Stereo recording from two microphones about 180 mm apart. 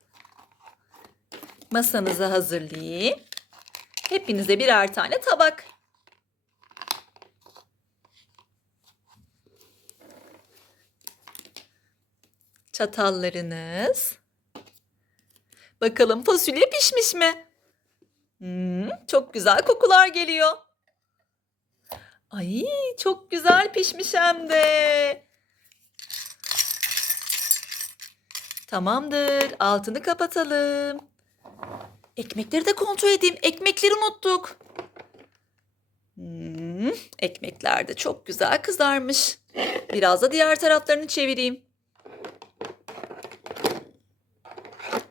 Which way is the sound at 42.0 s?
10° right (ahead or behind).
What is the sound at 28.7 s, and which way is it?
Speech, centre (ahead or behind).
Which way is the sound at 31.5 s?
20° right (ahead or behind).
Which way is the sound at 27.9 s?
20° right (ahead or behind).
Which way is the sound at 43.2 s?
25° right (ahead or behind).